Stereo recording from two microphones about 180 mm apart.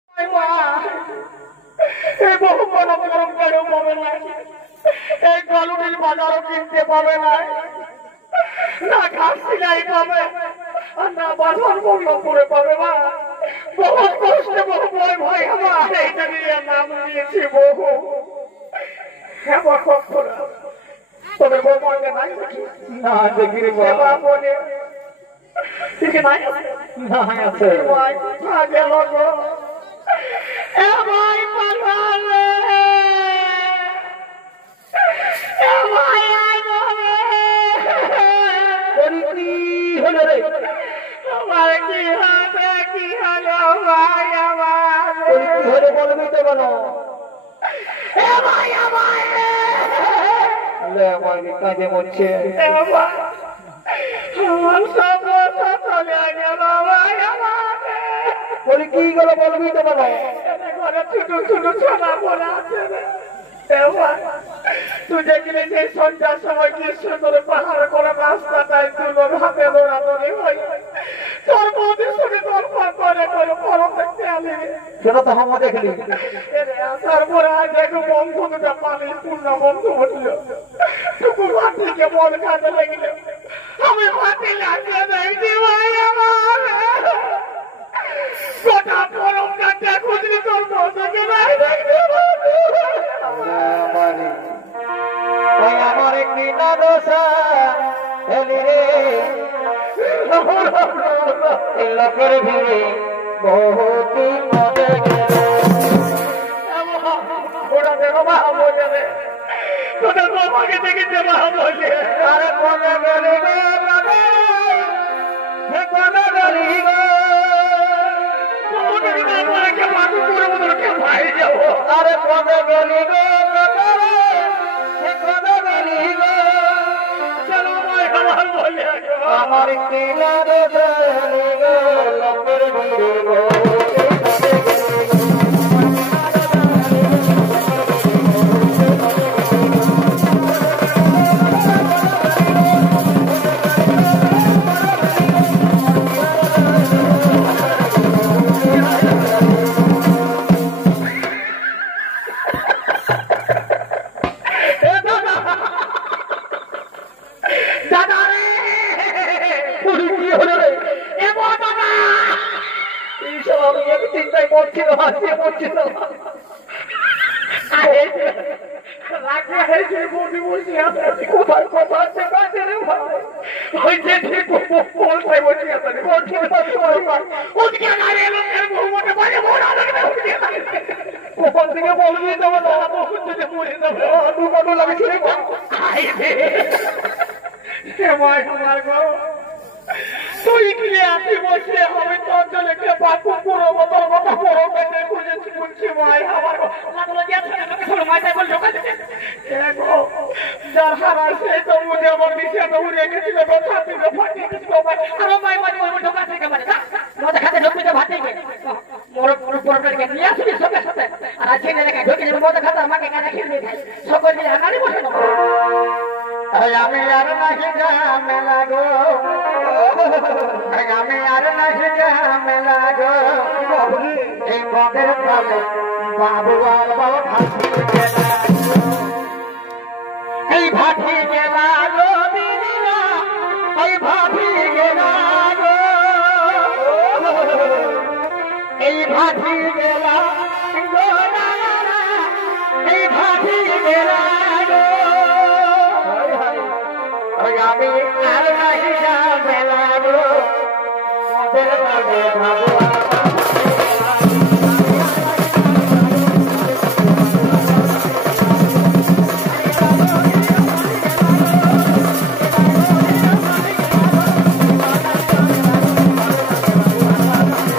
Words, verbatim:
এই বহু গণকরম কেন পাবে না, এই কালুটির বাজারও কিনতে পাবে না, না ঘাস সিলাই পাবে আর না বাজার বন্ধ করে পাবে। মা বহু কষ্টে বহু ভয় ভয় আমার এইটা নিয়ে নাম দিয়েছি বহু। হ্যাঁ বড় তবে বৌমাকে নাই দেখি না দেখি রে বাবা বলে ঠিক নাই না আছে ভাই আগে লগো এ ভাই পালালে এ ভাই আগো কি হলো রে আমার কি হবে কি হলো ভাই আমার কি হলো বলবি তো বলো এ ভাই আমার লে ভাই কাজে মরছে এ ভাই আমার সব চলে গেল ভাই আমার বলি কি গেল বলবি তো বলো ঘরে ছোট ছোট ছোলা বলা আছে এ ভাই তুই দেখলে যে সন্ধ্যার সময় কি সুন্দর পাহাড় করে রাস্তাটায় তুলো হাতে দৌড়াদৌড়ি হয় তোর বৌদির সঙ্গে গল্প করে করে পরম দেখতে আমি সেটা তো আমরা দেখলি তারপরে আজ এক বন্ধু দুটা পানি পূর্ণ বন্ধু বলল টুকু মাটিকে বল খাতে লাগলো আমি মাটি লাগিয়ে দেখছি ভাই আমার গোটা পরম কাটে খুঁজলি তোর বন্ধুকে নাই দেখছি আমার একদিন দোষা এলি রে লোকের ভিড়ে বহুতি মনে গেল ওরা দেখো মা বলে রে তোদের বাবাকে দেখেছে মা বলে আরে কোনে গেলি রে কোনে গেলি গো কোনে বাবাকে মাথু করে বলে কে ভাই যাব আরে কোনে গেলি গো আমার কিনারে চলে গেল লোকের ভিড়ে গো তুই কি আপনি বসে আমি তোর জন্য কে বাপু পুরো মতো মতো বড় পেটে খুঁজেছি বলছি ভাই আমার লাগলো যে ছোট মাথায় বল ঢোকা দিতে দেখো যার হারা সে তো মুঝে আমার বিছে তো উড়ে গেছিল কথা দিল ফাটি কিছু ভাই আর মাই মাই ওই ঢোকা থেকে মানে মত খাতে ঢোকি তো ভাতে গে মোর মোর পরপর কে নিয়ে আসি সবে সবে আর আজকে দেখে ঢোকি যে মত খাতা আমাকে কানে খেলে দেয় সকল মিলে আনানি বসে না আমি আর নাহি ঝামেলা গো আমি আর নাহি ঝামেলা গো এই মদের প্রাণে বাবু আর বাবা ফাঁসি গেলা এই ফাঁসি গেলা গো দিদিরা এই ফাঁসি গেলা গো এই ফাঁসি গেলা গো এই ফাঁসি গেলা আমি আর নাহি ঝামেলা গো মদের প্রাণে বাবু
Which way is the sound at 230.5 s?
35° left (ahead or behind).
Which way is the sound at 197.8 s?
35° left (ahead or behind).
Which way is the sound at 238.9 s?
30° left (ahead or behind).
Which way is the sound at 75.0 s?
20° left (ahead or behind).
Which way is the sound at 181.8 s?
40° left (ahead or behind).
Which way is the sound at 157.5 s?
30° left (ahead or behind).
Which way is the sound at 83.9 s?
25° left (ahead or behind).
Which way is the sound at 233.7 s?
35° left (ahead or behind).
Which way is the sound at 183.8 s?
45° left (ahead or behind).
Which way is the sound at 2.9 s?
50° left (ahead or behind).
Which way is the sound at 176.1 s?
10° left (ahead or behind).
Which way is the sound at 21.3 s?
65° right (ahead or behind).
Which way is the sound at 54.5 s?
25° left (ahead or behind).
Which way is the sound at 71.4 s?
20° left (ahead or behind).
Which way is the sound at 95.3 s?
45° right (ahead or behind).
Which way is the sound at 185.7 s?
65° left (ahead or behind).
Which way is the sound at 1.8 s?
50° left (ahead or behind).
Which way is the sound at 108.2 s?
10° left (ahead or behind).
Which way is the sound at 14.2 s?
25° right (ahead or behind).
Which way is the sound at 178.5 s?
45° left (ahead or behind).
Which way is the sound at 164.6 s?
10° left (ahead or behind).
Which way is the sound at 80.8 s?
20° left (ahead or behind).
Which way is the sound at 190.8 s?
70° left (ahead or behind).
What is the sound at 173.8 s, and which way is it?
Speech, 10° left (ahead or behind).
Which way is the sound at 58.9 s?
25° left (ahead or behind).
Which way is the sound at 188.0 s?
70° left (ahead or behind).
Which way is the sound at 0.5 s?
25° left (ahead or behind).